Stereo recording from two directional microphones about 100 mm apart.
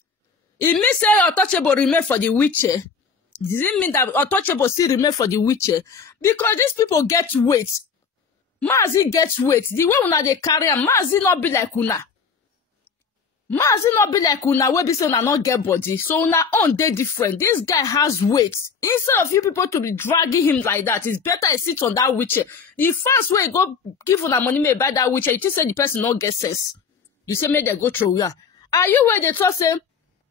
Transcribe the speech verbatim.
It means say untouchable remain for the witcher. Does it mean that untouchable still remain for the witcher? Because these people get weight. Mazi gets weight. The way una they carry am, Mazi not be like una. Mazi not be like una, where be say una not get body. So una own they different. This guy has weight. Instead of you people to be dragging him like that, it's better he sit on that witcher. The first way go give una money may buy that witcher, you just say the person not get sense. You say make they go through ya. Are you where they talk say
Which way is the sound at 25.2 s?
20° left (ahead or behind).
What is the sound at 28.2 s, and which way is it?
Speech, 35° left (ahead or behind).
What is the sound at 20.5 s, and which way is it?
Speech, 20° left (ahead or behind).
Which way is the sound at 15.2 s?
35° left (ahead or behind).